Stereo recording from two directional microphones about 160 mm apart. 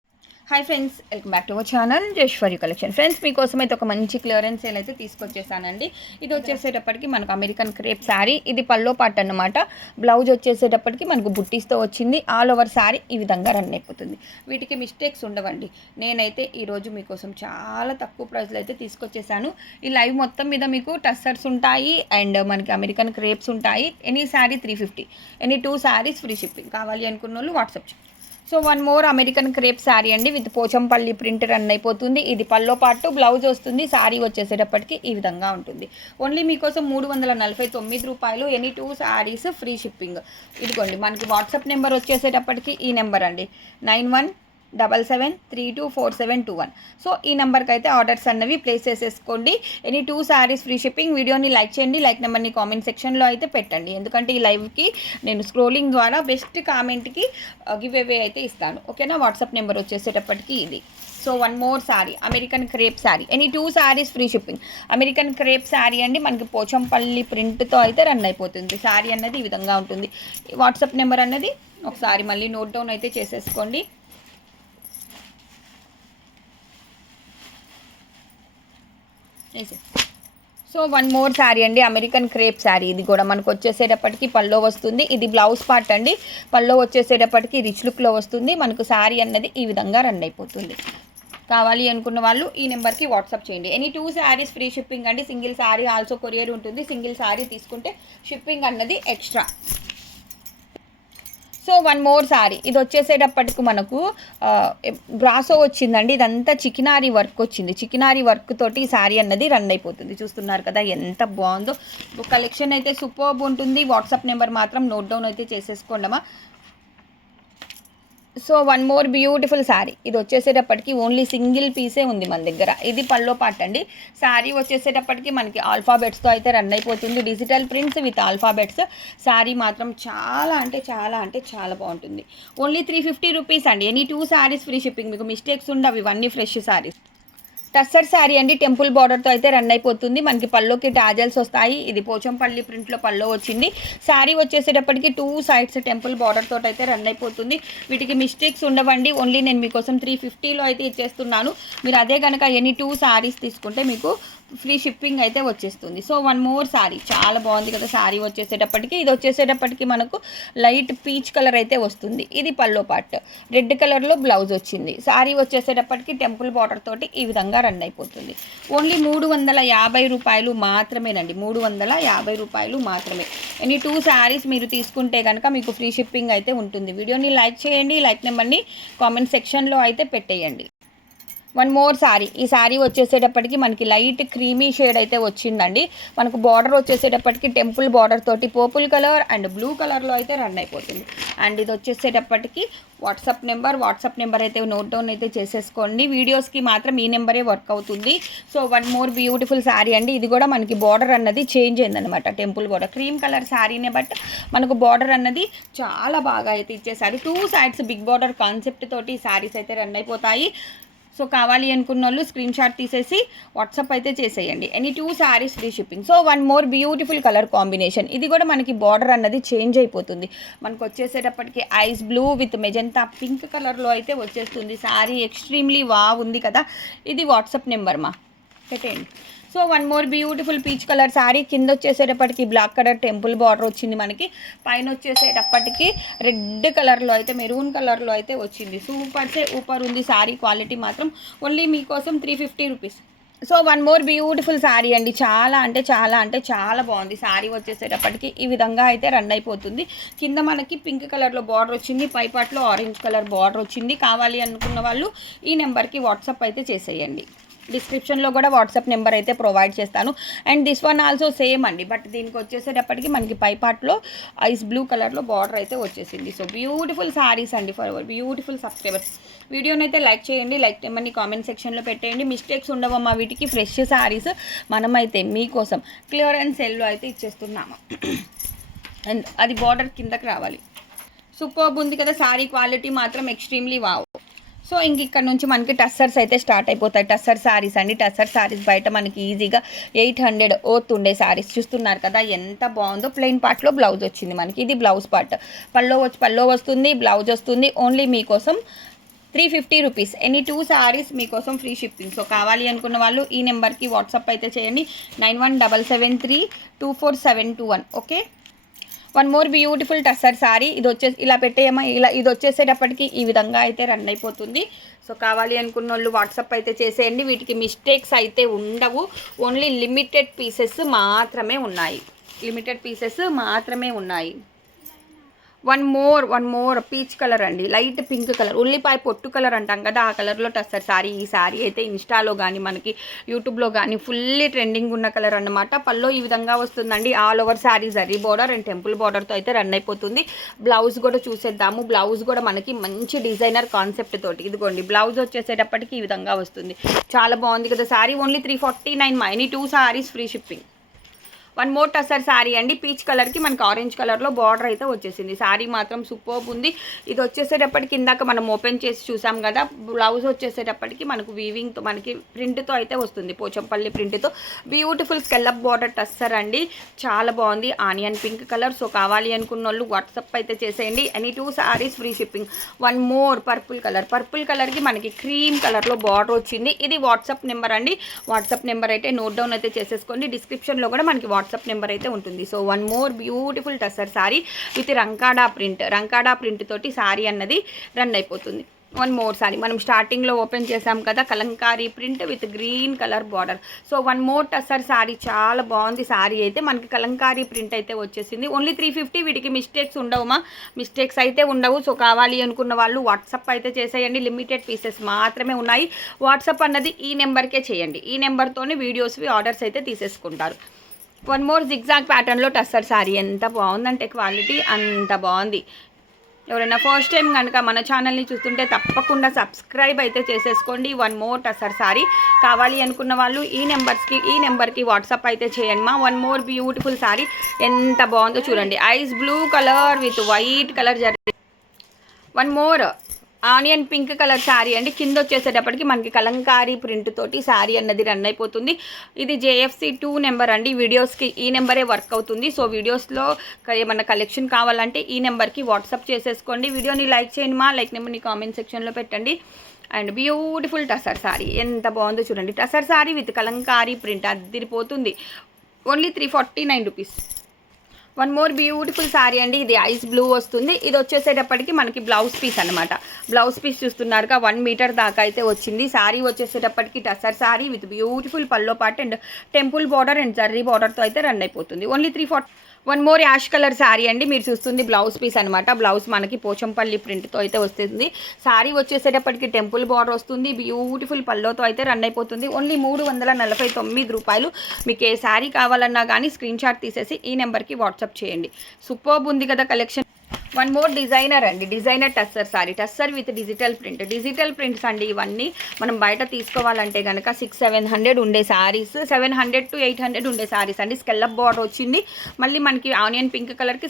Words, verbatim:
Hi friends, welcome back to our channel Jayeshwari collection. Friends, మీకోసం అయితే ఒక మంచి క్లియరెన్స్ సేల్ అయితే తీసుకొచ్చేసానండి. ఇది వచ్చేసేటప్పటికి మనకు అమెరికన్ క్రేప్ శారీ, ఇది పల్లో పార్ట్ అన్నమాట. బ్లౌజ్ వచ్చేసేటప్పటికి మనకు బుట్టీస్తో వచ్చింది. ఆల్ ఓవర్ శారీ ఈ విధంగా రన్ అయిపోతుంది. వీటికి మిస్టేక్స్ ఉండవండి. నేనైతే ఈరోజు మీకోసం చాలా తక్కువ ప్రైస్లో అయితే తీసుకొచ్చేసాను. ఈ లైవ్ మొత్తం మీద మీకు టస్సర్స్ ఉంటాయి అండ్ మనకి అమెరికన్ క్రేప్స్ ఉంటాయి. Any sari three fifty, any two saris free shipping. కావాలి అనుకున్న వాళ్ళు WhatsApp. So one more American crepe sari అండి, విత్ పోచంపల్లి ప్రింట్ రన్ అయిపోతుంది. ఇది పల్లో పాటు, బ్లౌజ్ వస్తుంది. శారీ వచ్చేసేటప్పటికి ఈ విధంగా ఉంటుంది. ఓన్లీ మీకోసం మూడు వందల నలభై తొమ్మిది రూపాయలు, any two saris free shipping. ఇదిగోండి, మనకి వాట్సాప్ నెంబర్ వచ్చేసేటప్పటికి ఈ నెంబర్ అండి, nine one double seven three two four seven two one. So ఈ నెంబర్కి అయితే ఆర్డర్స్ అన్నవి ప్లేస్ చేసేసుకోండి. Any two saris free shipping. వీడియోని లైక్ చేయండి, లైక్ నెంబర్ని కామెంట్ సెక్షన్లో అయితే పెట్టండి. ఎందుకంటే ఈ లైవ్కి నేను స్క్రోలింగ్ ద్వారా బెస్ట్ కామెంట్కి గివ్ అవే అయితే ఇస్తాను. ఓకేనా? వాట్సాప్ నెంబర్ వచ్చేసేటప్పటికి ఇది. So one more sari, American crepe sari, any two saris free shipping. American crepe sari అండి, మనకి పోచంపల్లి ప్రింట్తో అయితే రన్ అయిపోతుంది. శారీ అన్నది ఈ విధంగా ఉంటుంది. వాట్సాప్ నెంబర్ అన్నది ఒకసారి మళ్ళీ నోట్ డౌన్ అయితే చేసేసుకోండి. సో వన్ మోర్ శారీ అండి, అమెరికన్ క్రేప్ శారీ. ఇది కూడా మనకు వచ్చేసేటప్పటికి పల్లో వస్తుంది. ఇది బ్లౌజ్ పార్ట్ అండి. పల్లో వచ్చేసేటప్పటికి రిచ్ లుక్లో వస్తుంది. మనకు శారీ అన్నది ఈ విధంగా రన్ అయిపోతుంది. కావాలి అనుకున్న వాళ్ళు ఈ నెంబర్కి వాట్సాప్ చేయండి. Any two saris free shipping అండి. సింగిల్ శారీ ఆల్సో కొరియర్ ఉంటుంది. సింగిల్ శారీ తీసుకుంటే షిప్పింగ్ అన్నది extra. So one more sari, ఇది వచ్చేసేటప్పటికి మనకు బ్రాసో వచ్చిందండి. ఇదంతా చికినారీ వర్క్ వచ్చింది. చికినారీ వర్క్ తోటి ఈ శారీ అన్నది రన్ అయిపోతుంది. చూస్తున్నారు కదా ఎంత బాగుందో. కలెక్షన్ అయితే సూపర్బ్ ఉంటుంది. వాట్సాప్ నెంబర్ మాత్రం నోట్ డౌన్ అయితే చేసేసుకోండమా. So one more beautiful sari, ఇది వచ్చేసేటప్పటికి ఓన్లీ సింగిల్ పీసే ఉంది మన దగ్గర. ఇది పల్లో పార్ట్ అండి. శారీ వచ్చేసేటప్పటికి మనకి ఆల్ఫాబెట్స్తో అయితే రన్ అయిపోతుంది. Digital prints with alphabets. Sari మాత్రం చాలా అంటే చాలా అంటే చాలా బాగుంటుంది. ఓన్లీ త్రీ ఫిఫ్టీ రూపీస్ అండి. Any two saris free shipping. మీకు మిస్టేక్స్ ఉండవు, ఇవన్నీ ఫ్రెష్ శారీస్. టస్సర్ శారీ అండి, టెంపుల్ బార్డర్తో అయితే రన్ అయిపోతుంది. మనకి పల్లోకి టాజల్స్ వస్తాయి. ఇది పోచంపల్లి ప్రింట్లో పల్లో వచ్చింది. శారీ వచ్చేసేటప్పటికి టూ సైడ్స్ టెంపుల్ బార్డర్తో అయితే రన్ అయిపోతుంది. వీటికి మిస్టేక్స్ ఉండవండి. ఓన్లీ నేను మీకోసం త్రీ ఫిఫ్టీలో అయితే ఇచ్చేస్తున్నాను. మీరు అదే కనుక ఎనీ టూ శారీస్ తీసుకుంటే మీకు ఫ్రీ షిప్పింగ్ అయితే వచ్చేస్తుంది. సో వన్ మోర్ శారీ, చాలా బాగుంది కదా శారీ వచ్చేసేటప్పటికి. ఇది వచ్చేసేటప్పటికి మనకు లైట్ పీచ్ కలర్ అయితే వస్తుంది. ఇది పల్లో పార్ట్, రెడ్ కలర్లో బ్లౌజ్ వచ్చింది. శారీ వచ్చేసేటప్పటికి టెంపుల్ బార్డర్ తోటి ఈ విధంగా రన్ అయిపోతుంది. ఓన్లీ మూడు వందల యాభై రూపాయలు మాత్రమేనండి. మూడు వందల యాభై రూపాయలు మాత్రమే. ఎనీ టూ శారీస్ మీరు తీసుకుంటే కనుక మీకు ఫ్రీ షిప్పింగ్ అయితే ఉంటుంది. వీడియోని లైక్ చేయండి, లైక్ నెంబర్ని కామెంట్ సెక్షన్లో అయితే పెట్టేయండి. వన్ మోర్ శారీ, ఈ శారీ వచ్చేసేటప్పటికి మనకి లైట్ క్రీమీ షేడ్ అయితే వచ్చిందండి. మనకు బార్డర్ వచ్చేసేటప్పటికి టెంపుల్ బార్డర్ తోటి పర్పుల్ కలర్ అండ్ బ్లూ కలర్లో అయితే రన్ అయిపోతుంది. అండ్ ఇది వచ్చేసేటప్పటికి వాట్సాప్ నెంబర్ వాట్సాప్ నెంబర్ అయితే నోట్ డౌన్ అయితే చేసేసుకోండి. వీడియోస్కి మాత్రం ఈ నెంబరే వర్క్ అవుతుంది. So one more beautiful sari అండి. ఇది కూడా మనకి బార్డర్ అన్నది చేంజ్ అయిందనమాట. Temple border cream colour శారీనే, but మనకు బార్డర్ అన్నది చాలా బాగా అయితే ఇచ్చేసారు. Two sides big border concept తోటి శారీస్ అయితే రన్ అయిపోతాయి. సో కావాలి అనుకున్న వాళ్ళు స్క్రీన్ షాట్ తీసేసి వాట్సాప్ అయితే చేసేయండి. Any two saris free shipping. So one more beautiful colour combination. ఇది కూడా మనకి బార్డర్ అన్నది చేంజ్ అయిపోతుంది. మనకు వచ్చేసేటప్పటికి ice blue with magenta pink కలర్లో అయితే వచ్చేస్తుంది. శారీ ఎక్స్ట్రీమ్లీ వావ్ ఉంది కదా. ఇది వాట్సాప్ నెంబర్ మా పెట్టేయండి. So one more beautiful peach colour sari. కింద వచ్చేసేటప్పటికి బ్లాక్ కలర్ టెంపుల్ బార్డర్ వచ్చింది మనకి. పైన వచ్చేసేటప్పటికి రెడ్ కలర్లో అయితే మెరూన్ కలర్లో అయితే వచ్చింది. సూపర్సే ఊపర్ ఉంది శారీ. క్వాలిటీ మాత్రం ఓన్లీ మీకోసం three fifty rupees. So one more beautiful sari అండి. చాలా అంటే చాలా అంటే చాలా బాగుంది. శారీ వచ్చేసేటప్పటికి ఈ విధంగా అయితే రన్ అయిపోతుంది. కింద మనకి పింక్ కలర్లో బార్డర్ వచ్చింది. పైపాట్లో ఆరెంజ్ కలర్ బార్డర్ వచ్చింది. కావాలి అనుకున్న వాళ్ళు ఈ నెంబర్కి వాట్సాప్ అయితే చేసేయండి. డిస్క్రిప్షన్లో కూడా వాట్సాప్ నెంబర్ అయితే ప్రొవైడ్ చేస్తాను. And this one also same అండి, బట్ దీనికి వచ్చేసేటప్పటికి మనకి పైపాట్లో ఐస్ బ్లూ కలర్లో బార్డర్ అయితే వచ్చేసింది. సో బ్యూటిఫుల్ శారీస్ అండి ఫర్ అవర్ బ్యూటిఫుల్ సబ్స్క్రైబర్స్. వీడియోని అయితే లైక్ చేయండి, లైక్ చేయమని కామెంట్ సెక్షన్లో పెట్టేయండి. మిస్టేక్స్ ఉండవమ్మా వీటికి. ఫ్రెష్ శారీస్ మనమైతే మీకోసం క్లియరెన్స్ సేల్లో అయితే ఇచ్చేస్తున్నాము. అండ్ అది బార్డర్ కిందకి రావాలి. సూపర్బ్ ఉంది కదా శారీ, క్వాలిటీ మాత్రం ఎక్స్ట్రీమ్లీ వావ్. సో ఇంక ఇక్కడ నుంచి మనకి టస్సర్స్ అయితే స్టార్ట్ అయిపోతాయి. టస్సర్ శారీస్ అండి. టస్సర్ శారీస్ బయట మనకి ఈజీగా ఎయిట్ హండ్రెడ్ ఓత్ ఉండే శారీస్ చూస్తున్నారు కదా ఎంత బాగుందో. ప్లెయిన్ పార్ట్లో బ్లౌజ్ వచ్చింది మనకి. ఇది బ్లౌజ్ పార్ట్. పల్లో వచ్చి పల్లో వస్తుంది, బ్లౌజ్ వస్తుంది. ఓన్లీ మీకోసం three fifty rupees. Any two saris మీకోసం ఫ్రీ షిప్పింగ్. సో కావాలి అనుకున్న వాళ్ళు ఈ నెంబర్కి వాట్సాప్ అయితే చేయండి. Nine one double seven three two four seven two one okay. One more beautiful tussar sari. ఇది వచ్చేసి ఇలా పెట్టేయమా, ఇలా ఇది వచ్చేసేటప్పటికి ఈ విధంగా అయితే రన్ అయిపోతుంది. సో కావాలి అనుకున్న వాళ్ళు వాట్సాప్ అయితే చేసేయండి. వీటికి మిస్టేక్స్ అయితే ఉండవు. ఓన్లీ లిమిటెడ్ పీసెస్ మాత్రమే ఉన్నాయి. లిమిటెడ్ పీసెస్ మాత్రమే ఉన్నాయి. One more one more peach colour అండి, లైట్ పింక్ కలర్, ఉల్లిపాయ పొట్టు కలర్ అంటాం కదా ఆ కలర్లో టస్సర్ శారీ. ఈ శారీ అయితే ఇన్స్టాలో కానీ మనకి యూట్యూబ్లో కానీ ఫుల్లీ ట్రెండింగ్ ఉన్న కలర్ అన్నమాట. పల్లో ఈ విధంగా వస్తుందండి. All over sari zari border and temple బోర్డర్తో అయితే రన్ అయిపోతుంది. బ్లౌజ్ కూడా చూసేద్దాము. బ్లౌజ్ కూడా మనకి మంచి డిజైనర్ కాన్సెప్ట్ తోటి. ఇదిగోండి బ్లౌజ్ వచ్చేసేటప్పటికి ఈ విధంగా వస్తుంది. చాలా బాగుంది కదా sari. Only three forty nine మైనీ two saris free shipping. One more tussar sari అండి. పీచ్ కలర్కి మనకి ఆరెంజ్ కలర్లో బార్డర్ అయితే వచ్చేసింది. శారీ మాత్రం సూపర్బ్ ఉంది. ఇది వచ్చేసేటప్పటికి ఇందాక మనం ఓపెన్ చేసి చూసాం కదా. బ్లౌజ్ వచ్చేసేటప్పటికి మనకు వీవింగ్తో మనకి ప్రింట్తో అయితే వస్తుంది. పోచంపల్లి ప్రింట్తో బ్యూటిఫుల్ స్కెల్లప్ బార్డర్ టస్సర్ అండి. చాలా బాగుంది. Onion pink colour. సో కావాలి అనుకున్న వాళ్ళు వాట్సాప్ అయితే చేసేయండి. Any two saris free shipping. One more purple colour. Purple కలర్కి మనకి క్రీమ్ కలర్లో బార్డర్ వచ్చింది. ఇది వాట్సాప్ నెంబర్ అండి. వాట్సాప్ నెంబర్ అయితే నోట్ డౌన్ అయితే చేసేసుకోండి. డిస్క్రిప్షన్లో కూడా మనకి వాట్సాప్ నెంబర్ అయితే ఉంటుంది. So one more beautiful tussar sari with రంకాడా print. రంకాడా print తోటి శారీ అన్నది రన్ అయిపోతుంది. వన్ మోర్ శారీ మనం స్టార్టింగ్లో ఓపెన్ చేసాం కదా. Kalamkari print with green colour border. So one more tussar sari. చాలా బాగుంది శారీ అయితే. మనకి కలంకారీ ప్రింట్ అయితే వచ్చేసింది. Only three fifty. వీటికి మిస్టేక్స్ ఉండవుమా, మిస్టేక్స్ అయితే ఉండవు. సో కావాలి అనుకున్న వాళ్ళు వాట్సాప్ అయితే చేసేయండి. లిమిటెడ్ పీసెస్ మాత్రమే ఉన్నాయి. వాట్సాప్ అన్నది ఈ నెంబర్కే చేయండి. ఈ నెంబర్తోనే వీడియోస్వి ఆర్డర్స్ అయితే తీసేసుకుంటారు. వన్ మోర్ జిగ్జాగ్ ప్యాటర్న్లో టస్సర్ శారీ. ఎంత బాగుందంటే క్వాలిటీ అంత బాగుంది. ఎవరైనా ఫస్ట్ టైం కనుక మన ఛానల్ని చూస్తుంటే తప్పకుండా సబ్స్క్రైబ్ అయితే చేసేసుకోండి. One more tussar sari. కావాలి అనుకున్న వాళ్ళు ఈ నెంబర్స్కి ఈ నెంబర్కి వాట్సాప్ అయితే చేయండి మా. One more beautiful sari. ఎంత బాగుందో చూడండి. Ice blue colour with white colour జరిగింది. One more onion pink colour sari అండి. కింద వచ్చేసేటప్పటికి మనకి కలంకారీ ప్రింట్ తోటి శారీ అన్నది రన్ అయిపోతుంది. ఇది జేఎఫ్సి టూ నెంబర్ అండి. వీడియోస్కి ఈ నెంబరే వర్క్ అవుతుంది. సో వీడియోస్లో ఏమన్నా కలెక్షన్ కావాలంటే ఈ నెంబర్కి వాట్సాప్ చేసేసుకోండి. వీడియోని లైక్ చేయండి మా. లైక్ నెంబర్ని కామెంట్ సెక్షన్లో పెట్టండి. And beautiful tussar sari. ఎంత బాగుందో చూడండి. టస్సర్ శారీ విత్ కలంకారీ ప్రింట్ అదిరిపోతుంది. Only three forty nine rupees. One more beautiful sari అండి. ఇది ఐస్ బ్లూ వస్తుంది. ఇది వచ్చేసేటప్పటికి మనకి బ్లౌజ్ పీస్ అనమాట. బ్లౌజ్ పీస్ చూస్తున్నారుగా వన్ మీటర్ దాకా అయితే వచ్చింది. శారీ వచ్చేసేటప్పటికి tussar sari with beautiful pallu part and temple border and zari బార్డర్తో అయితే రన్ అయిపోతుంది. Only three forty. One more ash colour sari అండి. మీరు చూస్తుంది బ్లౌజ్ పీస్ అనమాట. బ్లౌజ్ మనకి పోచంపల్లి ప్రింట్తో అయితే వస్తుంది. శారీ వచ్చేసేటప్పటికి టెంపుల్ బార్డర్ వస్తుంది. బ్యూటిఫుల్ పల్లోతో అయితే రన్ అయిపోతుంది. ఓన్లీ మూడు వందల నలభై తొమ్మిది రూపాయలు. మీకు ఏ శారీ కావాలన్నా కానీ స్క్రీన్ షాట్ తీసేసి ఈ నెంబర్కి వాట్సాప్ చేయండి. సూపర్బ్ ఉంది కదా కలెక్షన్. వన్ మోర్ డిజైనర్ అండి. Designer tussar sari. Tussar with digital print. Digital prints అండి ఇవన్నీ. మనం బయట తీసుకోవాలంటే కనుక సిక్స్ సెవెన్ హండ్రెడ్ ఉండే saris, seven hundred to eight hundred ఉండే శారీస్ అండి. స్కెల్లప్ బార్డర్ వచ్చింది. మళ్ళీ మనకి ఆనియన్ పింక్ కలర్కి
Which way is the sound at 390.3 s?
5° right (ahead or behind).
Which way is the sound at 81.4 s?
15° left (ahead or behind).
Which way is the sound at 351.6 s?
Centre (ahead or behind).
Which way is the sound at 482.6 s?
25° left (ahead or behind).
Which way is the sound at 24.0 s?
65° left (ahead or behind).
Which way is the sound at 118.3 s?
30° left (ahead or behind).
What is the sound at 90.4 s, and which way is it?
Speech, 45° left (ahead or behind).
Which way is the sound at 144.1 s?
35° left (ahead or behind).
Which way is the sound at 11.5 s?
15° left (ahead or behind).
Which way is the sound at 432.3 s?
10° left (ahead or behind).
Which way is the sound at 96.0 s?
30° left (ahead or behind).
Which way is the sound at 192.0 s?
40° left (ahead or behind).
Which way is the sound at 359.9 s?
5° right (ahead or behind).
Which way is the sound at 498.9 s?
15° left (ahead or behind).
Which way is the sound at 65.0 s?
40° left (ahead or behind).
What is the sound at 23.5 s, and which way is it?
A woman's voice, 55° left (ahead or behind).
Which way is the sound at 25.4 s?
15° left (ahead or behind).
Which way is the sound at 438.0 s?
10° left (ahead or behind).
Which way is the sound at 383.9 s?
10° left (ahead or behind).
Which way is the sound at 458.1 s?
10° left (ahead or behind).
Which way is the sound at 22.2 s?
45° left (ahead or behind).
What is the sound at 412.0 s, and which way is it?
Speech, 10° right (ahead or behind).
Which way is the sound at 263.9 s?
35° left (ahead or behind).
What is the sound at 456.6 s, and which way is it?
A woman's voice, 10° right (ahead or behind).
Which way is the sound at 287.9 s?
45° left (ahead or behind).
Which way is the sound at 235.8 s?
30° left (ahead or behind).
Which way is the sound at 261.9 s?
55° left (ahead or behind).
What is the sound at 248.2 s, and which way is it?
A woman's voice, 30° left (ahead or behind).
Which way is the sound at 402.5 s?
15° left (ahead or behind).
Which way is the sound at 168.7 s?
30° left (ahead or behind).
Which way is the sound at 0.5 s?
20° left (ahead or behind).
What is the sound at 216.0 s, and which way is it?
A woman's voice, 30° left (ahead or behind).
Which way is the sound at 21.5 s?
30° left (ahead or behind).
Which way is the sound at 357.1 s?
15° left (ahead or behind).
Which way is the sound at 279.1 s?
40° left (ahead or behind).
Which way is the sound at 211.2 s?
50° left (ahead or behind).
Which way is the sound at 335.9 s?
25° left (ahead or behind).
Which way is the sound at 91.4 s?
25° left (ahead or behind).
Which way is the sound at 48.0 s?
20° left (ahead or behind).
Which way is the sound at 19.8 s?
60° left (ahead or behind).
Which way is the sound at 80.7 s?
30° left (ahead or behind).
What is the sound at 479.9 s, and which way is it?
Speech, 25° left (ahead or behind).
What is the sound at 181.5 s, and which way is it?
A woman's voice, 25° left (ahead or behind).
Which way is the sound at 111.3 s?
25° left (ahead or behind).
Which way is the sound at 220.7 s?
45° left (ahead or behind).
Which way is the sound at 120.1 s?
20° left (ahead or behind).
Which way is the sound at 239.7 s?
35° left (ahead or behind).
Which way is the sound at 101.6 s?
40° left (ahead or behind).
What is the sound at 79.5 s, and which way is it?
Speech, 30° left (ahead or behind).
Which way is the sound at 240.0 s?
30° left (ahead or behind).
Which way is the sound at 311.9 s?
20° left (ahead or behind).